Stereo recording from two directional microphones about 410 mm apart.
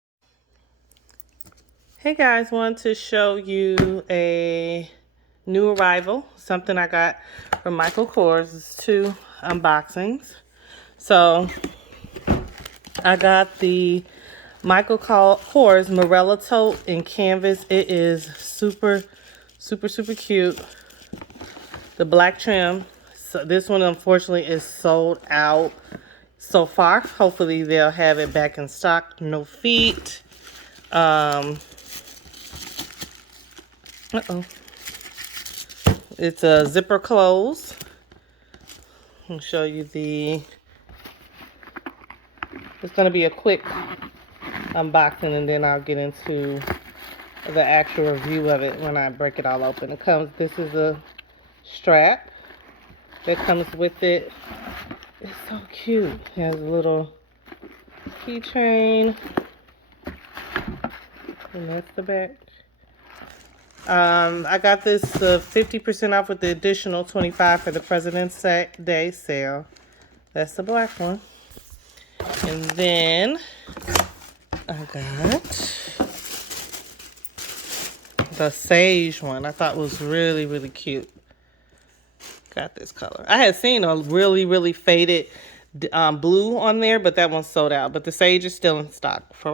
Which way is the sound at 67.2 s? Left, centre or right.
Centre.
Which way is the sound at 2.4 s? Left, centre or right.
Centre.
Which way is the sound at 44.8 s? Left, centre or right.
Centre.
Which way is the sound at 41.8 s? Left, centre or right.
Centre.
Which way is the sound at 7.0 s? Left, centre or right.
Right.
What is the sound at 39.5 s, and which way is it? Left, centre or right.
Speech, right.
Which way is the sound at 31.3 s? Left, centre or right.
Centre.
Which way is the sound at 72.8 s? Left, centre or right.
Centre.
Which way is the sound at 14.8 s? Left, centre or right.
Centre.